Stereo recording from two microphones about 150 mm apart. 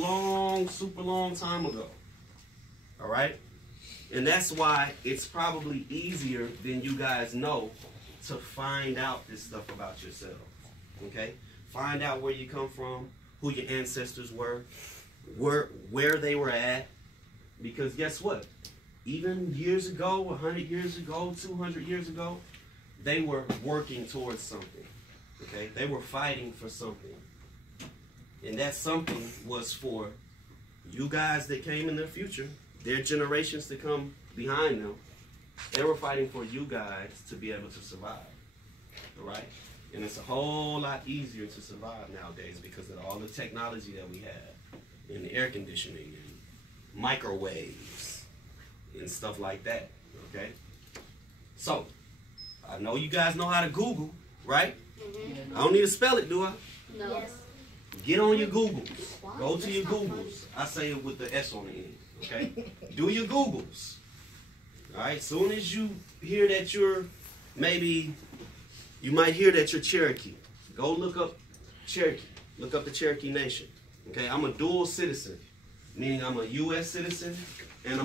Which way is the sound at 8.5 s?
15° left (ahead or behind).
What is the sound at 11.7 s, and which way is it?
Speech, 15° left (ahead or behind).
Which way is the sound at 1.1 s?
20° left (ahead or behind).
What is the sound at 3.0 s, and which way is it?
Speech, 20° left (ahead or behind).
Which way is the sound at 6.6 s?
15° left (ahead or behind).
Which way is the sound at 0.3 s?
15° left (ahead or behind).